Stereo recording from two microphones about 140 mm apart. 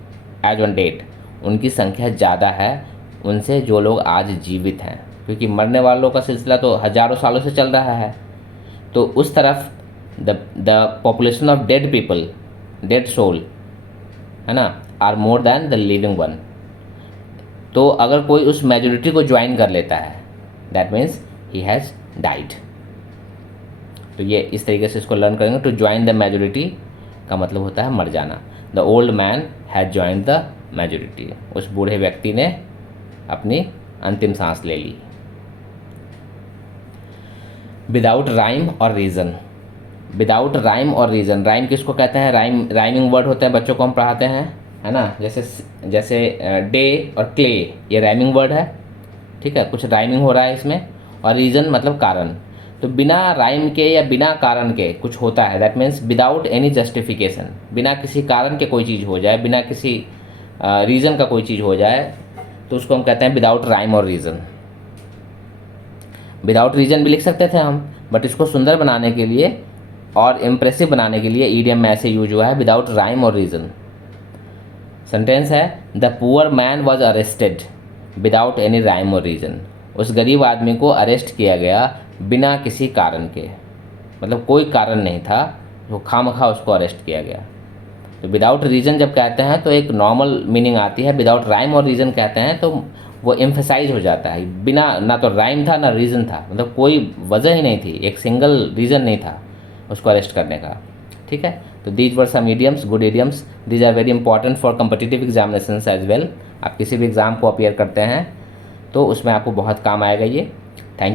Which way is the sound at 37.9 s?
45° left (ahead or behind).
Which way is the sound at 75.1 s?
40° left (ahead or behind).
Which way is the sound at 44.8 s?
30° left (ahead or behind).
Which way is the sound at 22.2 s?
35° left (ahead or behind).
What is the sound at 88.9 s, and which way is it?
Speech, 35° left (ahead or behind).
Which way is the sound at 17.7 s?
35° left (ahead or behind).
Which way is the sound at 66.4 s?
30° left (ahead or behind).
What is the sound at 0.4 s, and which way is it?
Speech, 40° left (ahead or behind).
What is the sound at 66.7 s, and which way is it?
Speech, 35° left (ahead or behind).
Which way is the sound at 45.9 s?
45° left (ahead or behind).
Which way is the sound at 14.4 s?
35° left (ahead or behind).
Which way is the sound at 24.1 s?
30° left (ahead or behind).